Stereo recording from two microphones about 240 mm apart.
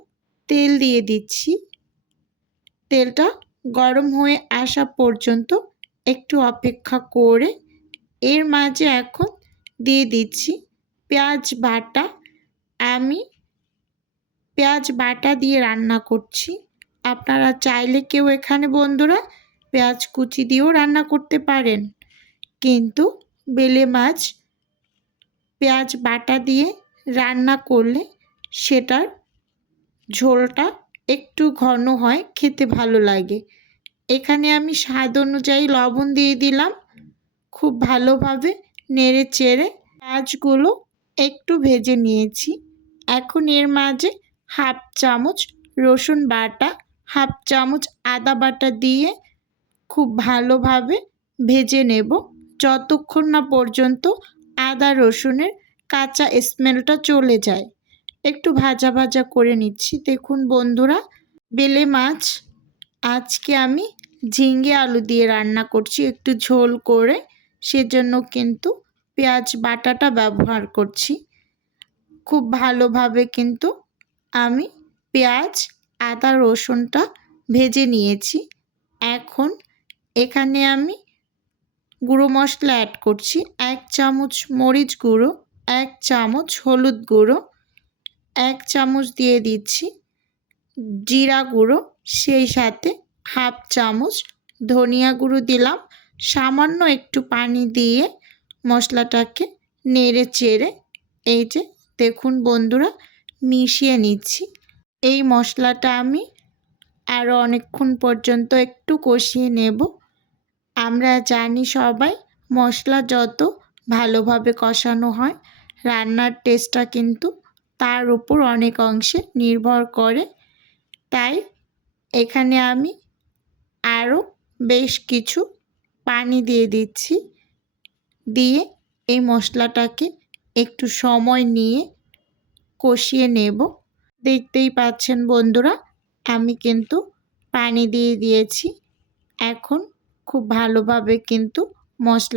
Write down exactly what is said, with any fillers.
তেল দিয়ে দিচ্ছি। তেলটা গরম হয়ে আসা পর্যন্ত একটু অপেক্ষা করে এর মাঝে এখন দিয়ে দিচ্ছি পেঁয়াজ বাটা। আমি পেঁয়াজ বাটা দিয়ে রান্না করছি। আপনারা চাইলে কেউ এখানে বন্ধুরা পেঁয়াজ কুচি দিয়েও রান্না করতে পারেন, কিন্তু বেলে মাছ পেঁয়াজ বাটা দিয়ে রান্না করলে সেটার ঝোলটা একটু ঘন হয়, খেতে ভালো লাগে। এখানে আমি স্বাদ অনুযায়ী লবণ দিয়ে দিলাম। খুব ভালোভাবে নেড়ে চেড়ে পেঁয়াজগুলো একটু ভেজে নিয়েছি। এখন এর মাঝে হাফ চামচ রসুন বাটা, হাফ চামচ আদা বাটা দিয়ে খুব ভালোভাবে ভেজে নেব, যতক্ষণ না পর্যন্ত আদা রসুনের কাঁচা স্মেলটা চলে যায়। একটু ভাজা ভাজা করে নিচ্ছি। দেখুন বন্ধুরা, বেলে মাছ আজকে আমি ঝিঙ্গে আলু দিয়ে রান্না করছি, একটু ঝোল করে, সেজন্য কিন্তু পেঁয়াজ বাটাটা ব্যবহার করছি। খুব ভালোভাবে কিন্তু আমি পেঁয়াজ আদা রসুনটা ভেজে নিয়েছি। এখন এখানে আমি গুঁড়ো মশলা অ্যাড করছি। এক চামচ মরিচ গুঁড়ো, এক চামচ হলুদ গুঁড়ো, এক চামচ দিয়ে দিচ্ছি জিরা গুঁড়ো, সেই সাথে হাফ চামচ ধনিয়া গুঁড়ো দিলাম। সামান্য একটু পানি দিয়ে মশলাটাকে নেড়ে চেড়ে এই যে দেখুন বন্ধুরা মিশিয়ে নিচ্ছি। এই মশলাটা আমি আরও অনেকক্ষণ পর্যন্ত একটু কষিয়ে নেব। আমরা জানি সবাই মশলা যত ভালোভাবে কষানো হয় রান্নার টেস্টটা কিন্তু তার উপর অনেক অংশে নির্ভর করে। তাই এখানে আমি আরও বেশ কিছু পানি দিয়ে দিচ্ছি। দিয়ে এই মশলাটাকে একটু সময় নিয়ে কষিয়ে নেব। দেখতেই পাচ্ছেন বন্ধুরা আমি কিন্তু পানি দিয়ে দিয়েছি। এখন খুব ভালোভাবে কিন্তু মশলা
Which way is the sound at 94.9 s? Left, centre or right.
Right.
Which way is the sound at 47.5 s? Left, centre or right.
Right.